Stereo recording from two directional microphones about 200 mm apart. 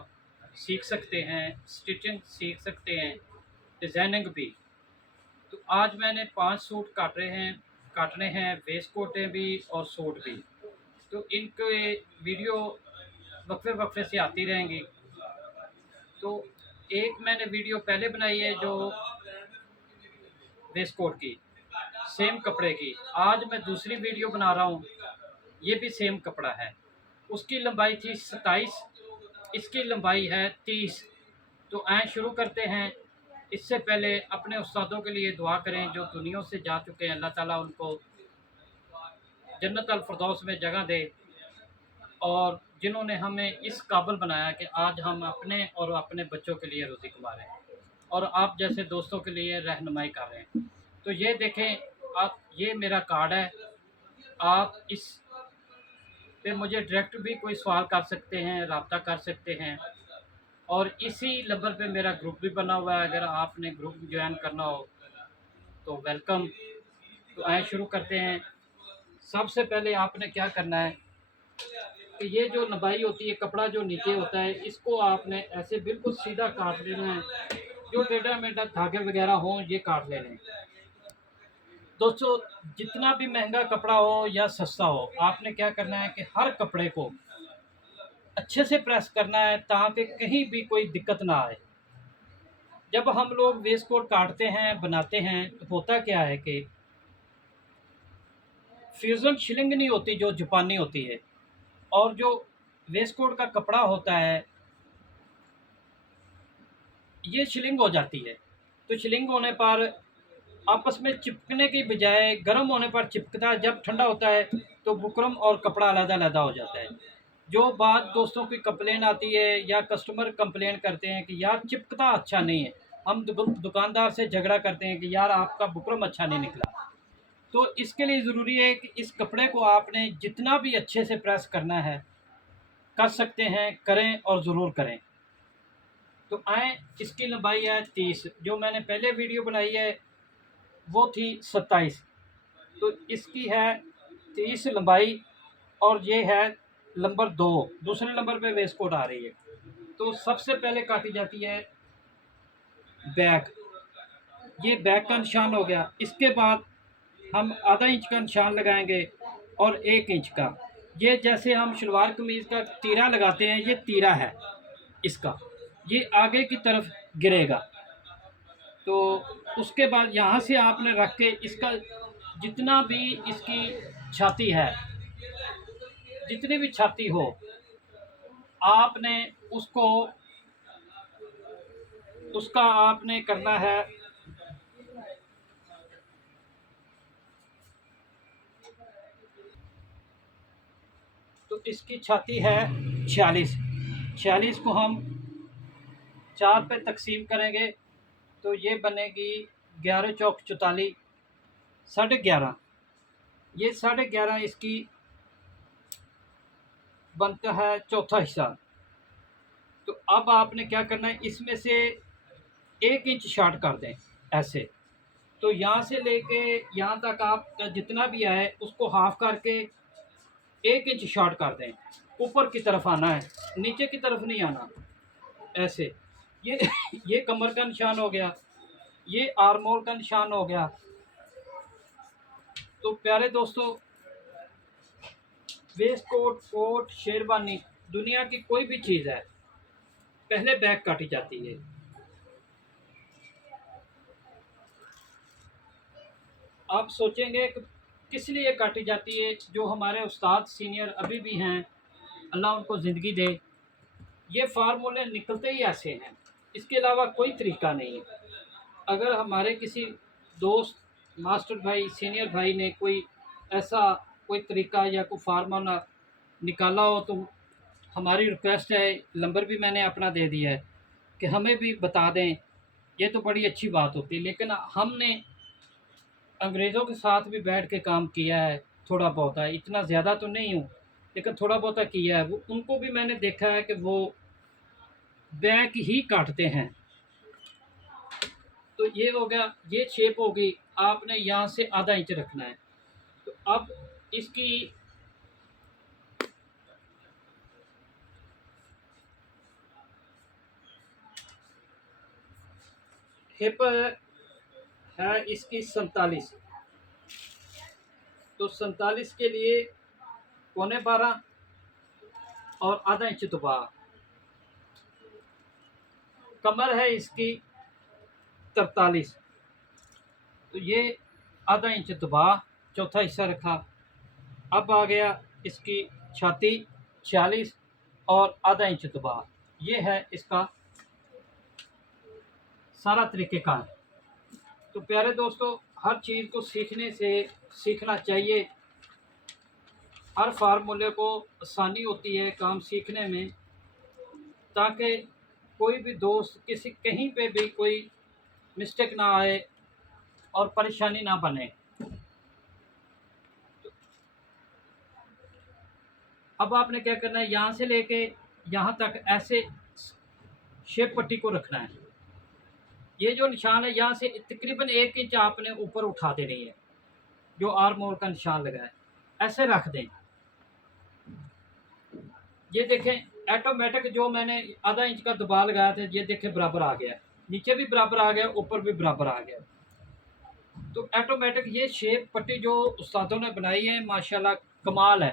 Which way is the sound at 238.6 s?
25° right (ahead or behind).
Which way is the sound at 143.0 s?
20° right (ahead or behind).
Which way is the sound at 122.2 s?
30° right (ahead or behind).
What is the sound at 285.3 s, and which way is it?
Speech, 35° right (ahead or behind).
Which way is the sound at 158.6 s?
40° right (ahead or behind).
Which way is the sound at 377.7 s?
20° right (ahead or behind).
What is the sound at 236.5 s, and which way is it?
Speech, 25° right (ahead or behind).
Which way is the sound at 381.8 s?
25° right (ahead or behind).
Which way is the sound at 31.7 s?
5° right (ahead or behind).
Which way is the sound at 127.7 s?
30° right (ahead or behind).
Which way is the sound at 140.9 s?
25° right (ahead or behind).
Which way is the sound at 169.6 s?
35° right (ahead or behind).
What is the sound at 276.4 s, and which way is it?
Speech, 25° right (ahead or behind).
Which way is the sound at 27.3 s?
5° right (ahead or behind).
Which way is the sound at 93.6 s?
30° right (ahead or behind).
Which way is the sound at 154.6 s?
30° right (ahead or behind).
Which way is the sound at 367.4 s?
10° right (ahead or behind).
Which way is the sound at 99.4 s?
30° right (ahead or behind).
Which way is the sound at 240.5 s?
25° right (ahead or behind).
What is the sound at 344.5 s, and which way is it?
Speech, 15° right (ahead or behind).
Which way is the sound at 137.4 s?
20° right (ahead or behind).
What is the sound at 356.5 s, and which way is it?
Speech, 10° right (ahead or behind).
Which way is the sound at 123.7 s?
30° right (ahead or behind).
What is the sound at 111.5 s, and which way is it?
Speech, 30° right (ahead or behind).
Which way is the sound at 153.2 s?
35° right (ahead or behind).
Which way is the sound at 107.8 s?
30° right (ahead or behind).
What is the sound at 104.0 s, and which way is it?
Speech, 30° right (ahead or behind).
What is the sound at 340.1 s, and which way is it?
Speech, 20° right (ahead or behind).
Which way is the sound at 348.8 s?
20° right (ahead or behind).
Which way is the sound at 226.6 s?
15° right (ahead or behind).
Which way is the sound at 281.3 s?
30° right (ahead or behind).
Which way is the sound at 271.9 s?
35° right (ahead or behind).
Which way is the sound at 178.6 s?
25° right (ahead or behind).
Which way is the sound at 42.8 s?
5° right (ahead or behind).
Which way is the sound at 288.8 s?
30° right (ahead or behind).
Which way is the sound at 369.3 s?
10° right (ahead or behind).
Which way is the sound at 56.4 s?
5° right (ahead or behind).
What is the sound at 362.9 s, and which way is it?
Speech, 15° right (ahead or behind).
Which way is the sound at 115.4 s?
30° right (ahead or behind).